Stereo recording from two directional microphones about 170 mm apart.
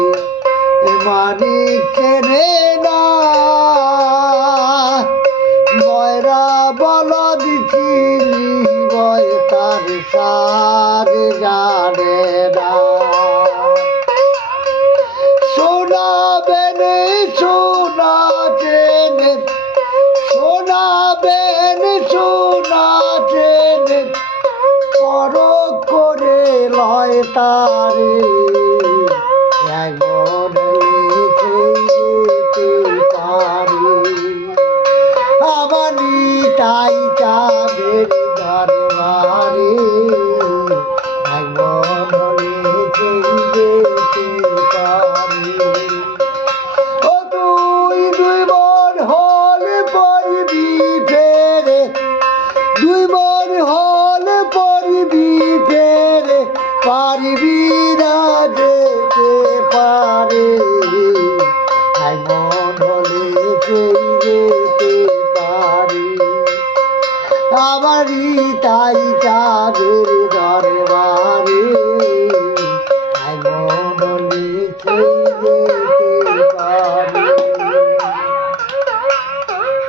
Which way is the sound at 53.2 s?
10° left (ahead or behind).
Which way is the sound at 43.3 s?
20° right (ahead or behind).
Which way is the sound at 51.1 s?
15° left (ahead or behind).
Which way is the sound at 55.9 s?
10° left (ahead or behind).